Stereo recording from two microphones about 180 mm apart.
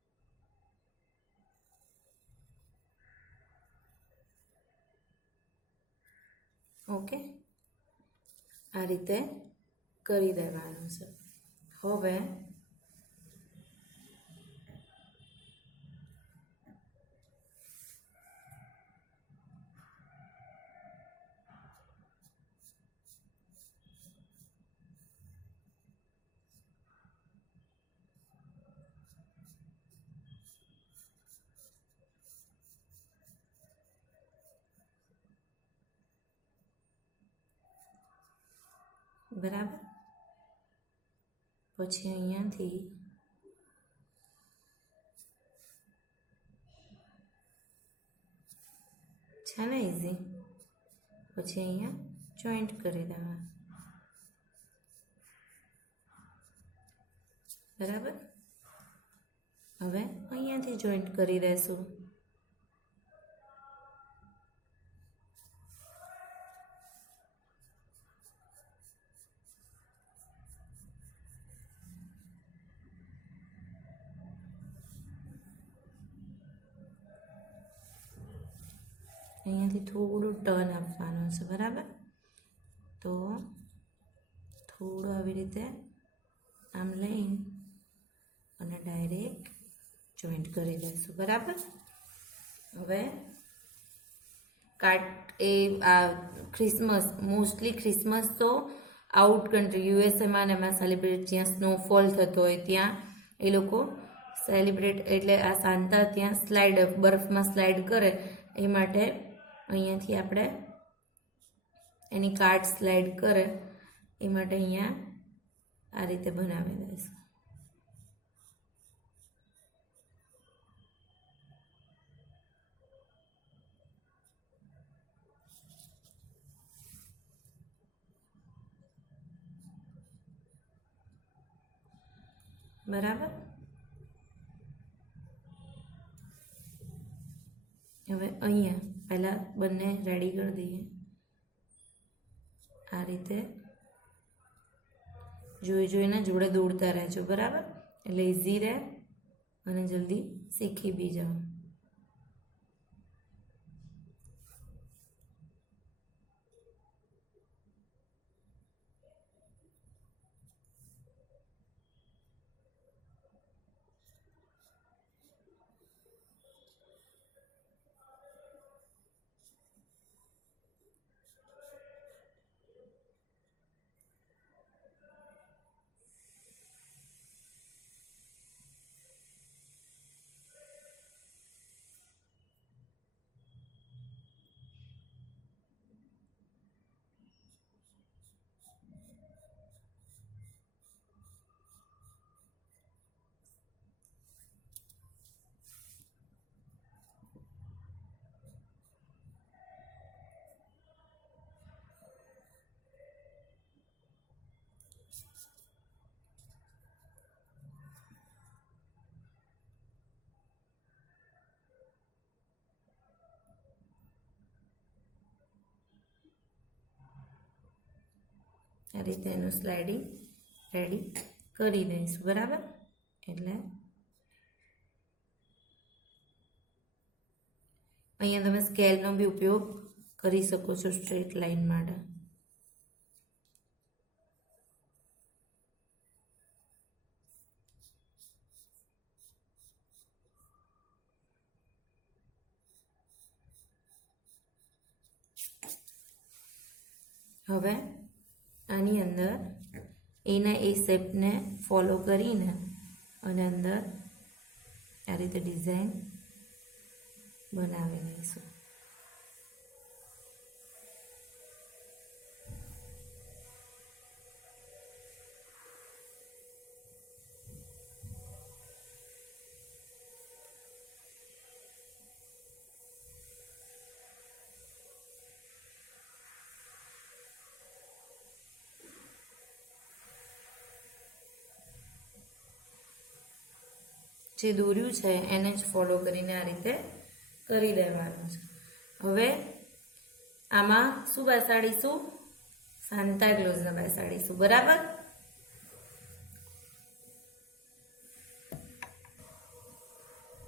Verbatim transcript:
Okay, આ રીતે કરી દેવાનું છે. હવે બરાબર, પછી અહીંયાથી છે ને ઇઝી, પછી અહીંયા જોઈન્ટ કરી દેવા. બરાબર, હવે અહીંયાથી જોઈન્ટ કરી દઈશું. અહીંયાથી થોડું ટર્ન આપવાનું છે. બરાબર, તો થોડું આવી રીતે આમ લઈને અને ડાયરેક્ટ જોઈન્ટ કરી દઈશું. બરાબર, હવે કાટ એ આ ક્રિસમસ, મોસ્ટલી ક્રિસમસ તો આઉટ કન્ટ્રી યુએસએમાં ને એમાં સેલિબ્રેટ, જ્યાં સ્નોફોલ થતો હોય ત્યાં એ લોકો સેલિબ્રેટ, એટલે આ સાંતા ત્યાં સ્લાઇડ, બરફમાં સ્લાઇડ કરે એ માટે અહીંયાથી આપણે એની કાર્ડ સ્લાઇડ કરે એ માટે અહીંયા આ રીતે બનાવી દઈશું. બરાબર, હવે અહીંયા પહેલાં બંને રેડી કરી દઈએ. આ રીતે જોઈ જોઈને જોડે દોડતા રહેજો. બરાબર, એટલે ઇઝી રહે અને જલ્દી શીખી બી જાઓ. આ રીતે એનું સ્લાઇડિંગ રેડી કરી દઈશું, બરાબર. એટલે અહીંયા તમે સ્કેલનો બી ઉપયોગ કરી શકો છો સ્ટ્રેટ લાઇન માટે. હવે આની અંદર એના એ શેપને ફોલો કરીને અને અંદર આ રીતે ડિઝાઇન બનાવી લઈશું. જે દોર્યું છે એને જ ફોલો કરીને આ રીતે કરી દેવાનું છે. હવે આમાં શું બેસાડીશું? સાન્તા ક્લોઝને બેસાડીશું, બરાબર.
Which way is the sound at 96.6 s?
60° right (ahead or behind).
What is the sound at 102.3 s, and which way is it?
A woman's voice, 60° right (ahead or behind).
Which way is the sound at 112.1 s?
60° right (ahead or behind).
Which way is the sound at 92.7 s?
60° right (ahead or behind).